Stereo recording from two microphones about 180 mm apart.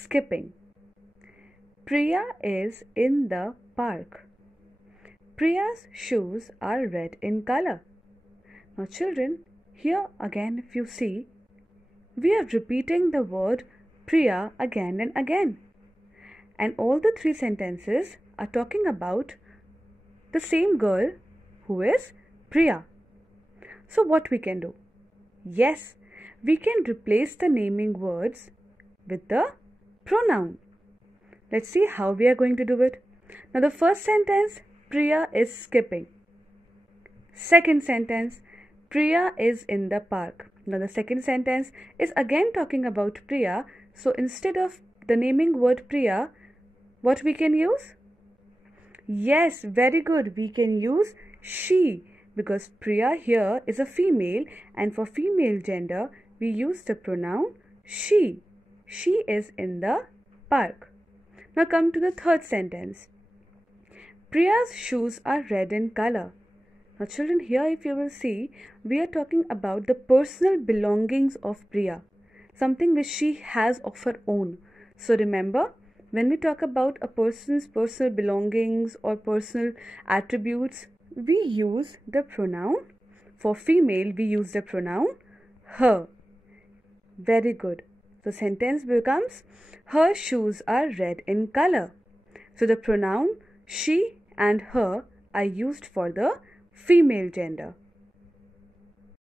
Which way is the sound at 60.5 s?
5° right (ahead or behind).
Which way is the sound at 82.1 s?
10° right (ahead or behind).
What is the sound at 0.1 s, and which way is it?
Speech, 5° right (ahead or behind).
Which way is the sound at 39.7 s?
5° right (ahead or behind).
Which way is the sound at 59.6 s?
5° right (ahead or behind).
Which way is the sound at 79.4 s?
5° right (ahead or behind).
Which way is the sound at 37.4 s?
10° right (ahead or behind).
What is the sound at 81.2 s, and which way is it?
Speech, 25° right (ahead or behind).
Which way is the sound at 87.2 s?
5° right (ahead or behind).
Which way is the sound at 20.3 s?
5° right (ahead or behind).